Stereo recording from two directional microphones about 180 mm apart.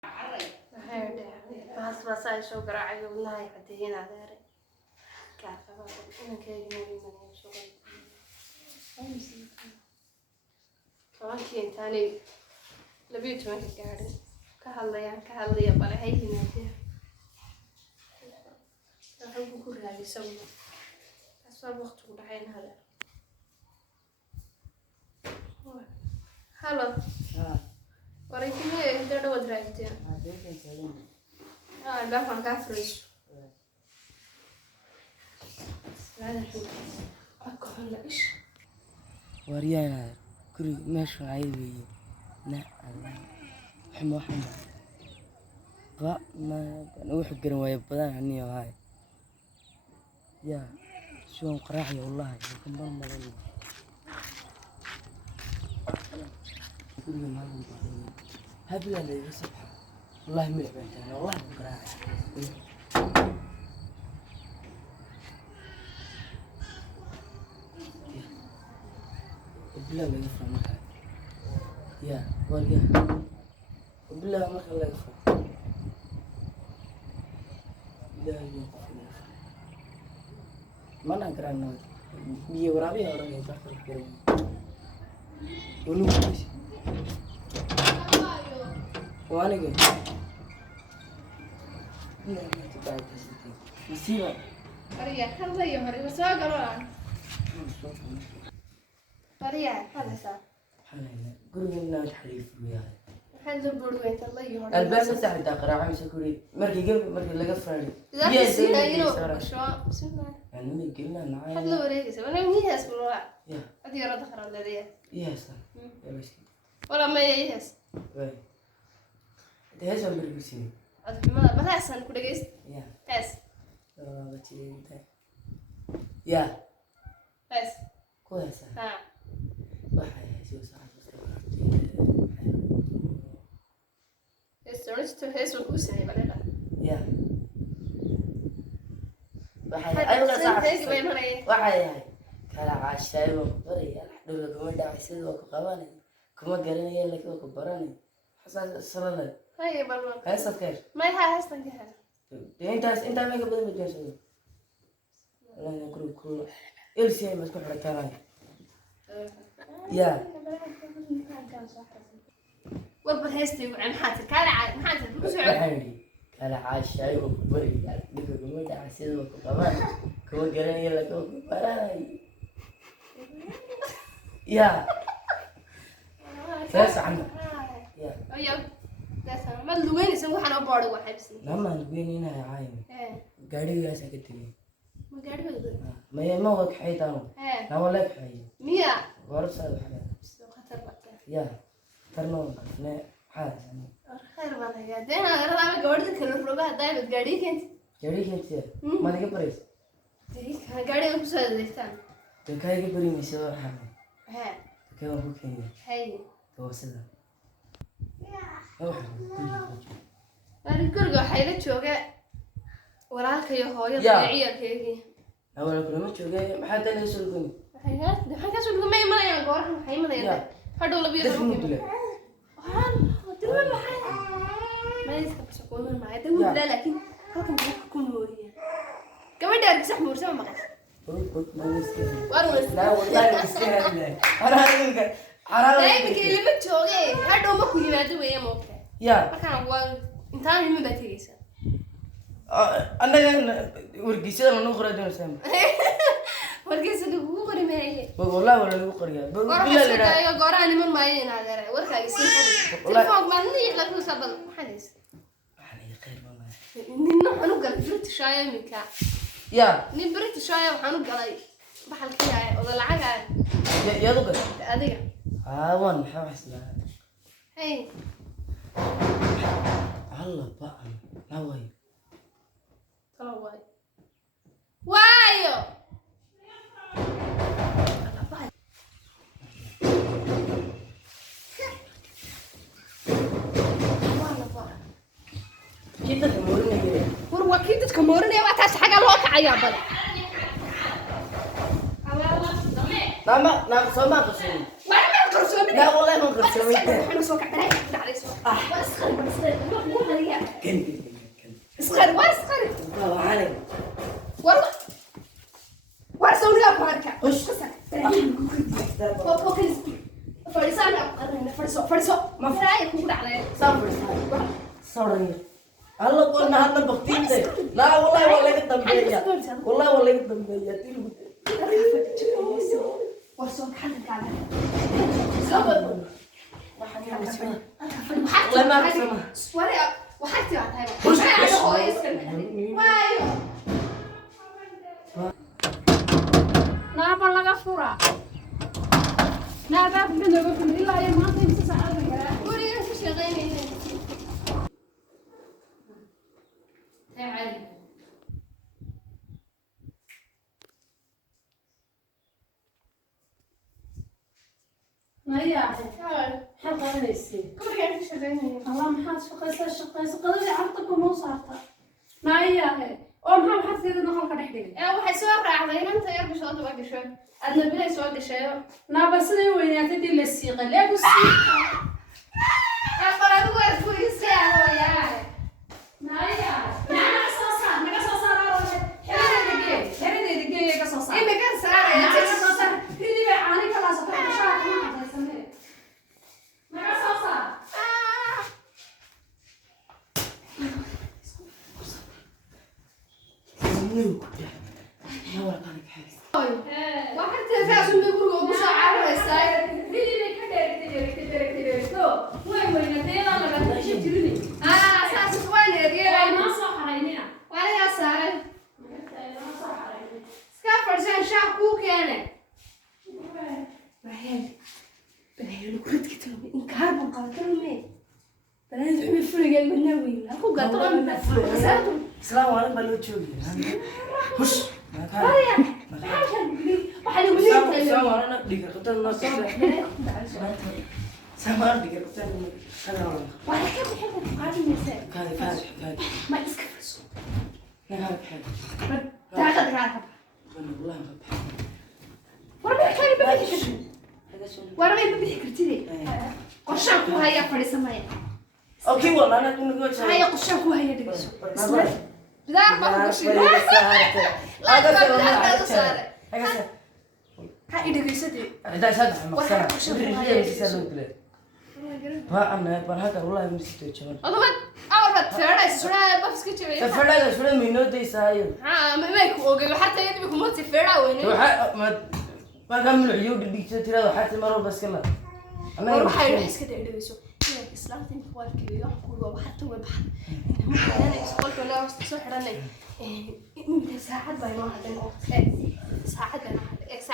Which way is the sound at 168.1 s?
40° right (ahead or behind).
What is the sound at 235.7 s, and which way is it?
A woman's voice, 15° right (ahead or behind).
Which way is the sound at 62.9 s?
5° left (ahead or behind).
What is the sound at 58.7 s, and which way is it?
Speech, centre (ahead or behind).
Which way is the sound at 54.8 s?
5° left (ahead or behind).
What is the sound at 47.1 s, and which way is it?
Speech, 5° right (ahead or behind).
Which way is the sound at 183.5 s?
10° left (ahead or behind).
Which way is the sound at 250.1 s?
20° right (ahead or behind).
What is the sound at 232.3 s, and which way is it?
Speech, 20° right (ahead or behind).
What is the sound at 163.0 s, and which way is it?
A woman's voice, 15° right (ahead or behind).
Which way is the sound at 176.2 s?
5° right (ahead or behind).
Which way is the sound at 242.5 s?
10° left (ahead or behind).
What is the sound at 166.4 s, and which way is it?
Speech, 10° left (ahead or behind).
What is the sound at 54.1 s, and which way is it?
Mechanisms, 10° right (ahead or behind).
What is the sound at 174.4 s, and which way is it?
Speech, 10° left (ahead or behind).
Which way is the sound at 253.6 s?
20° right (ahead or behind).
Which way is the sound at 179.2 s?
15° right (ahead or behind).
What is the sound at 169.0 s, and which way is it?
Speech, 10° left (ahead or behind).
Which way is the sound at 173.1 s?
5° right (ahead or behind).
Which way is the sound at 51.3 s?
Centre (ahead or behind).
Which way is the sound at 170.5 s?
10° left (ahead or behind).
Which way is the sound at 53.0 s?
15° left (ahead or behind).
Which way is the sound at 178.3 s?
15° right (ahead or behind).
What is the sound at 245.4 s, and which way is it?
A woman's voice, 15° right (ahead or behind).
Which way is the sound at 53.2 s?
5° left (ahead or behind).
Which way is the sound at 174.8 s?
15° right (ahead or behind).